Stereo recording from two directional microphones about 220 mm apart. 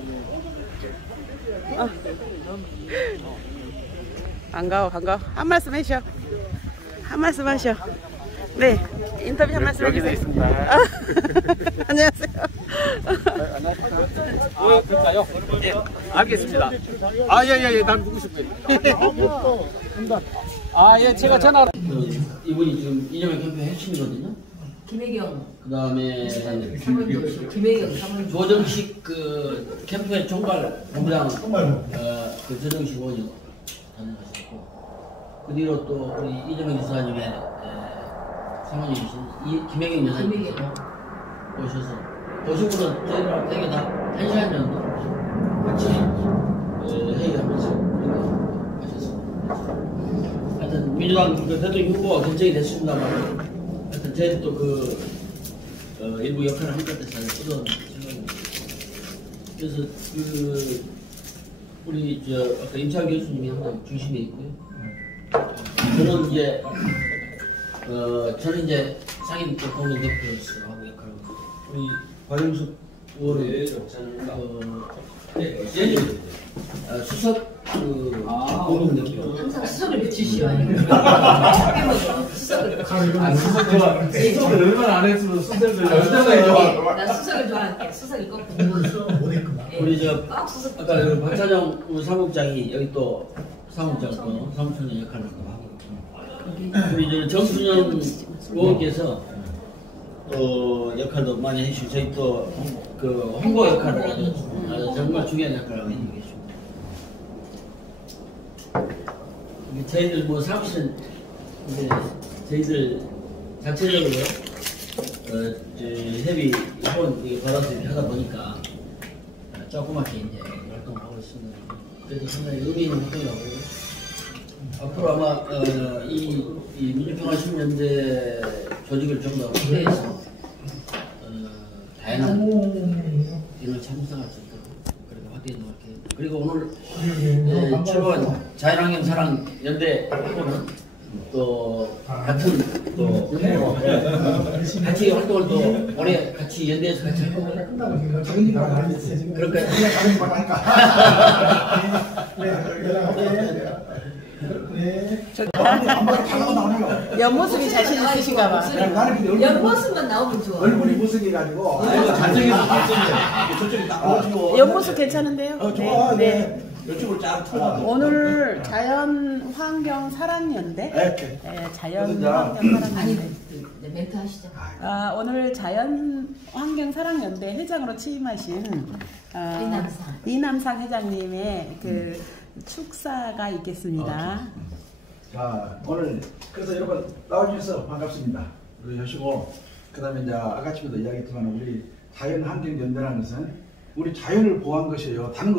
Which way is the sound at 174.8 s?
15° left (ahead or behind).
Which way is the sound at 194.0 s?
5° left (ahead or behind).